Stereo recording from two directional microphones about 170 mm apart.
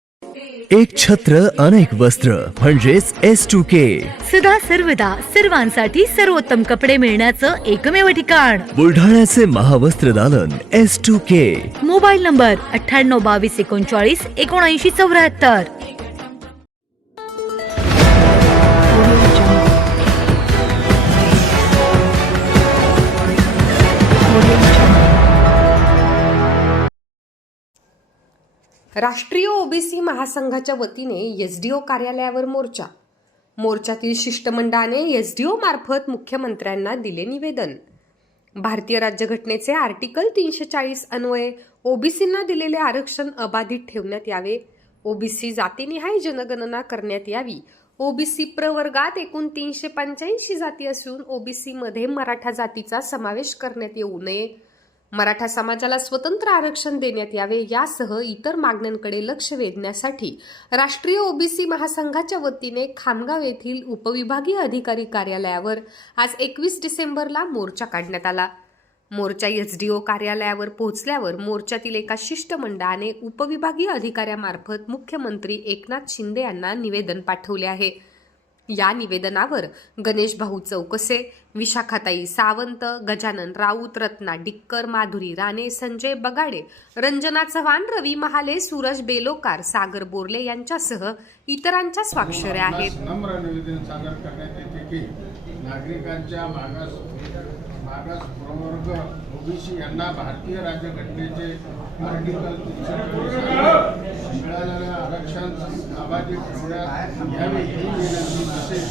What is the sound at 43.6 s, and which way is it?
A woman's voice, 15° left (ahead or behind).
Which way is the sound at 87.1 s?
15° left (ahead or behind).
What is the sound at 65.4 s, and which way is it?
A woman's voice, 25° left (ahead or behind).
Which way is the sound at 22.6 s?
Centre (ahead or behind).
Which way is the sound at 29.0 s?
20° left (ahead or behind).